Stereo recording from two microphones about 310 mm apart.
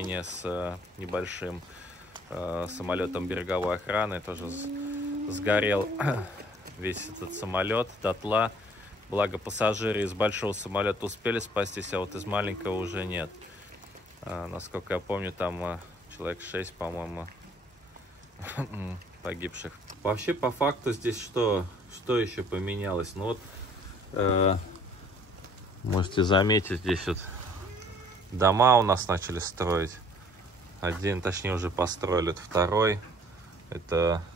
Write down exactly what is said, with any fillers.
с небольшим э, самолетом береговой охраны. Тоже сгорел весь этот самолет дотла. Благо пассажиры из большого самолета успели спастись, а вот из маленького уже нет. Э, насколько я помню, там э, человек шесть, по-моему, погибших. Вообще, по факту, здесь что, что еще поменялось? Ну вот, э, можете заметить, здесь вот дома у нас начали строить. Один, точнее, уже построили. Второй, это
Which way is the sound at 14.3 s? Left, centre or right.
Centre.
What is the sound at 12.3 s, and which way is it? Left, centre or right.
Speech, centre.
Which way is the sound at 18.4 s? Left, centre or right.
Centre.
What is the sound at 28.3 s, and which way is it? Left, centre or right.
Speech, centre.